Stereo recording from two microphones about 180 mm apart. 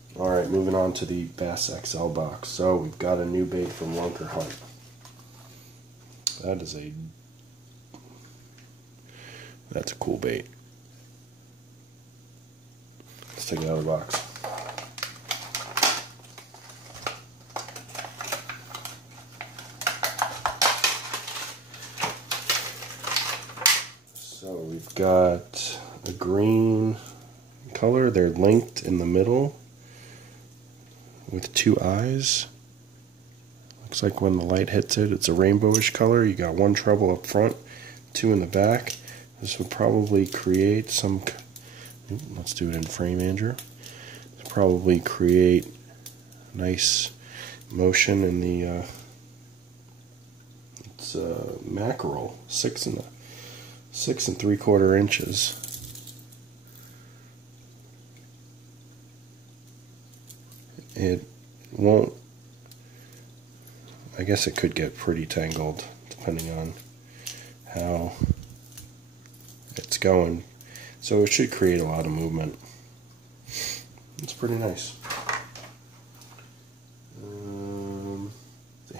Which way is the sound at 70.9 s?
50° right (ahead or behind).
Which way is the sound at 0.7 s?
25° right (ahead or behind).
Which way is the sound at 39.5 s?
45° right (ahead or behind).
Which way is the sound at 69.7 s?
50° right (ahead or behind).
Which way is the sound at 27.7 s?
45° right (ahead or behind).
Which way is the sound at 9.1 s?
45° right (ahead or behind).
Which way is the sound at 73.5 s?
40° right (ahead or behind).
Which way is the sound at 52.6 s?
45° right (ahead or behind).